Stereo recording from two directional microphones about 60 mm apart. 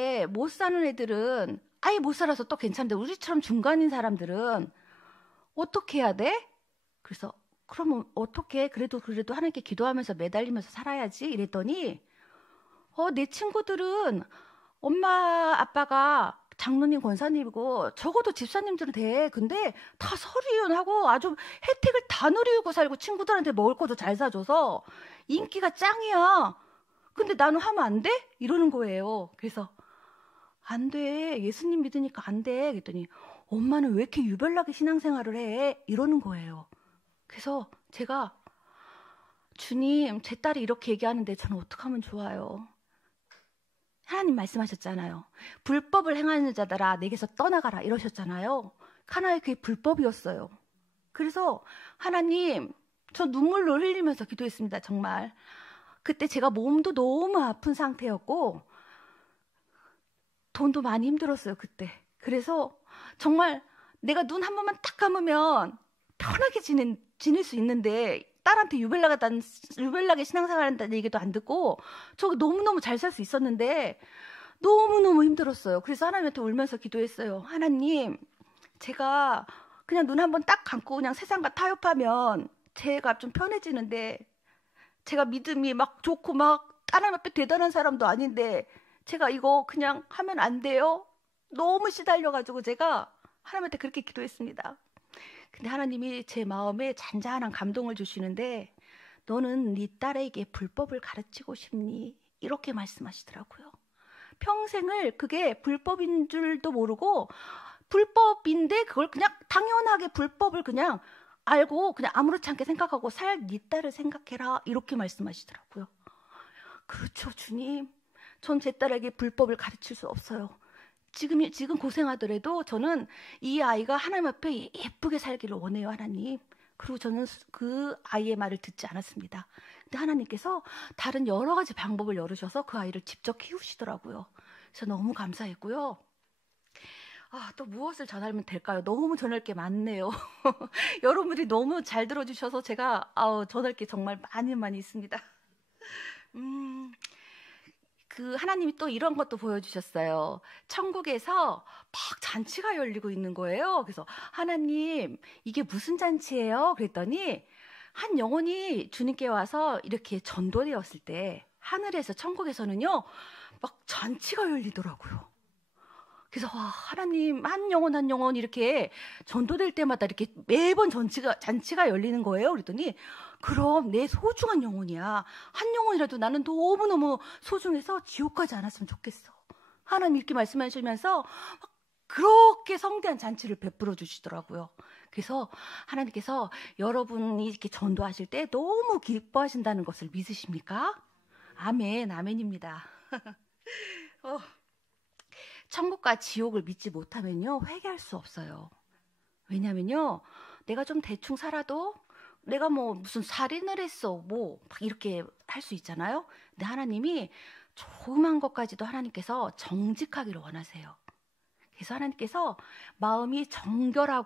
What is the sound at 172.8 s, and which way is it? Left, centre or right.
Speech, centre.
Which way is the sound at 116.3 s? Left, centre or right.
Centre.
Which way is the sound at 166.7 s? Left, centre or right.
Centre.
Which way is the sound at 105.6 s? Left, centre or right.
Left.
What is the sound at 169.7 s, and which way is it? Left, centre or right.
Speech, centre.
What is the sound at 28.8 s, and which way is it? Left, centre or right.
Speech, centre.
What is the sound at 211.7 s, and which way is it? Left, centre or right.
A woman's voice, centre.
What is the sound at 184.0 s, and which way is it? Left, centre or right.
Speech, centre.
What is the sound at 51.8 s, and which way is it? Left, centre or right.
A woman's voice, centre.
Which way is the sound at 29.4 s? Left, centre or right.
Centre.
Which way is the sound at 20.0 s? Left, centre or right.
Centre.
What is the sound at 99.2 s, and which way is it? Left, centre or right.
Speech, centre.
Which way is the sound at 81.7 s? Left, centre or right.
Centre.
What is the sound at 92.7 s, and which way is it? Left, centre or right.
A woman's voice, centre.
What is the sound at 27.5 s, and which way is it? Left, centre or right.
Speech, centre.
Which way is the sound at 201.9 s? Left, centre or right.
Left.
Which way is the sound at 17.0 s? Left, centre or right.
Left.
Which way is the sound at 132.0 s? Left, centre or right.
Centre.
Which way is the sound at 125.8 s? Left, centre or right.
Centre.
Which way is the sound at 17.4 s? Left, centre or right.
Left.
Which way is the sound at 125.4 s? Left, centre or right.
Left.